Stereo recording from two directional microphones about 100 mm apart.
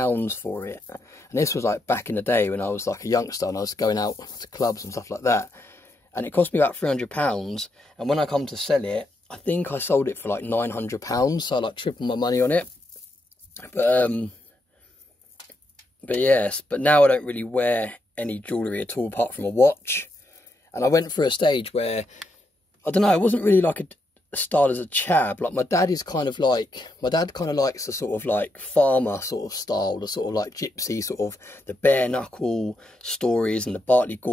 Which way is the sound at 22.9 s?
10° left (ahead or behind).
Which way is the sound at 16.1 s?
15° left (ahead or behind).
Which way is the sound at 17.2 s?
10° left (ahead or behind).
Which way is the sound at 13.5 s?
25° left (ahead or behind).